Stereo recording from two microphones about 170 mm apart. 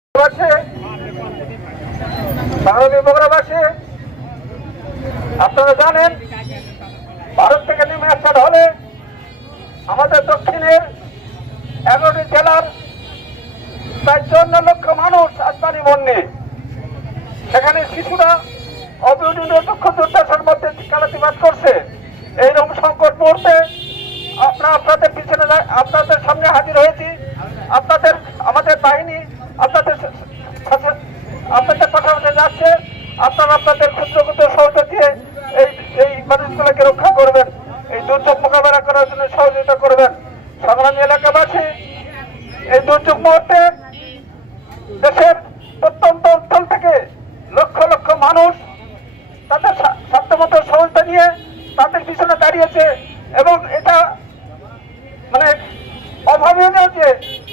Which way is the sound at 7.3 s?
30° left (ahead or behind).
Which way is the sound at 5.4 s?
35° left (ahead or behind).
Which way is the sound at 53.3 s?
35° left (ahead or behind).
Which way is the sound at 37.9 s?
40° left (ahead or behind).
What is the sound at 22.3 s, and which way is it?
Telephone, 25° left (ahead or behind).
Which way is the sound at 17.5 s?
30° left (ahead or behind).